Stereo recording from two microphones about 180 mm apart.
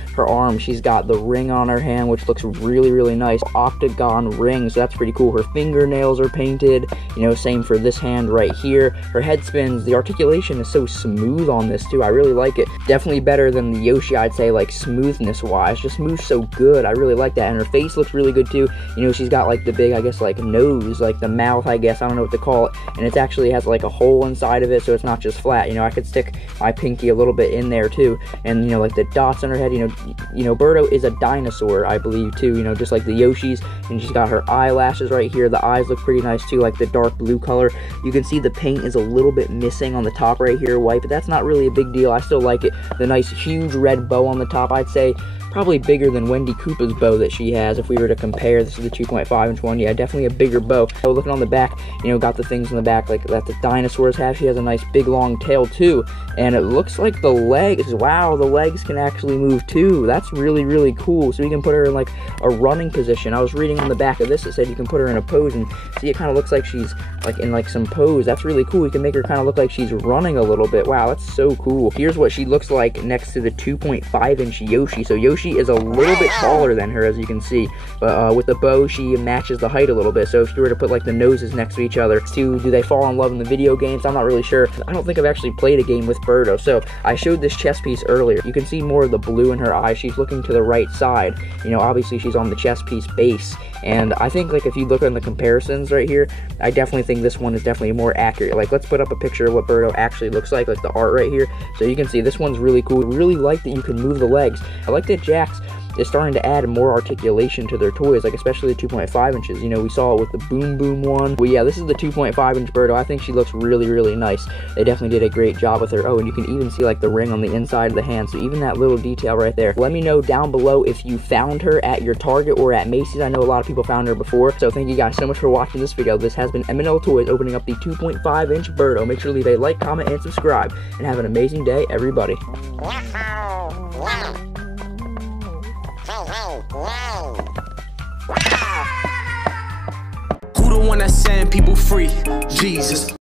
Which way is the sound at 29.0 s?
45° left (ahead or behind).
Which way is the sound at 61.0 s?
20° left (ahead or behind).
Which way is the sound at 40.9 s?
40° left (ahead or behind).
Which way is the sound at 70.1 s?
45° left (ahead or behind).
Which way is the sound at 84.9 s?
Centre (ahead or behind).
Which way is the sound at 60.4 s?
45° left (ahead or behind).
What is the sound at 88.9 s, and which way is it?
Speech, 45° left (ahead or behind).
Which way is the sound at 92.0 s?
5° left (ahead or behind).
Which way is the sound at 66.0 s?
5° left (ahead or behind).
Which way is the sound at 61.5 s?
45° left (ahead or behind).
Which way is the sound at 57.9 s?
30° left (ahead or behind).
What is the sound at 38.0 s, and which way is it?
Speech, centre (ahead or behind).